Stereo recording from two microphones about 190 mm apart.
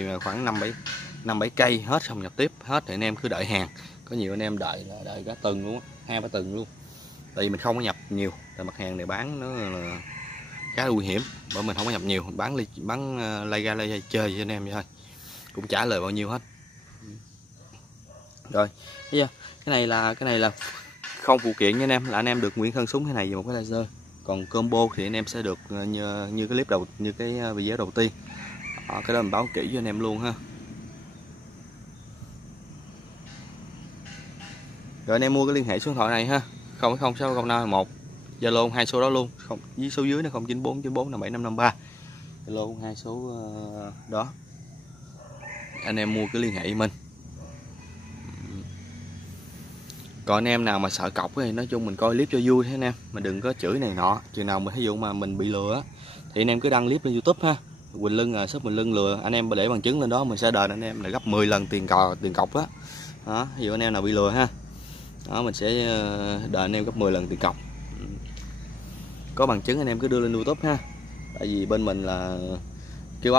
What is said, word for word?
khoảng năm bảy năm bảy cây hết xong nhập tiếp hết thì anh em cứ đợi hàng. Có nhiều anh em đợi là đợi cả tuần luôn, hai ba tuần luôn. Tại vì mình không có nhập nhiều, tại mặt hàng này bán nó là khá là nguy hiểm, bởi mình không có nhập nhiều, bán ly bán lay ra lay chơi cho anh em vậy thôi, cũng trả lời bao nhiêu hết. Rồi cái này là cái này là không phụ kiện nha anh em, là anh em được nguyên thân súng thế này và một cái laser. Còn combo thì anh em sẽ được như, như cái clip đầu như cái video đầu tiên. Đó, cái đó mình báo kỹ cho anh em luôn ha. Rồi anh em mua cái liên hệ số điện thoại này ha, không không sáu không năm một, Zalo hai số đó luôn, không với số dưới nó không chín bốn chín bốn năm bảy năm năm ba, Zalo hai số uh, đó. Anh em mua cái liên hệ với mình. Còn anh em nào mà sợ cọc thì nói chung mình coi clip cho vui thế anh em, mà đừng có chửi này nọ. Chừng nào mình ví dụ mà mình bị lừa thì anh em cứ đăng clip lên YouTube ha, Quỳnh Lưng shop Quỳnh Lưng lừa, anh em để bằng chứng lên đó, mình sẽ đền anh em là gấp mười lần tiền cò tiền cọc á. Đó, ví dụ anh em nào bị lừa ha, đó mình sẽ đền anh em gấp mười lần tiền cọc. Có bằng chứng anh em cứ đưa lên YouTube ha, tại vì bên mình là kêu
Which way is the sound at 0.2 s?
10° left (ahead or behind).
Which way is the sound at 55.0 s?
25° right (ahead or behind).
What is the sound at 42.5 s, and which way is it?
Speech, 20° left (ahead or behind).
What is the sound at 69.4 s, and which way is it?
Speech, 10° left (ahead or behind).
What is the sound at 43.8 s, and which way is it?
Speech, 15° left (ahead or behind).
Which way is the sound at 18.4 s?
20° left (ahead or behind).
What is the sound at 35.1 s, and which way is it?
Speech, 20° left (ahead or behind).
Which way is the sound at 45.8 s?
5° left (ahead or behind).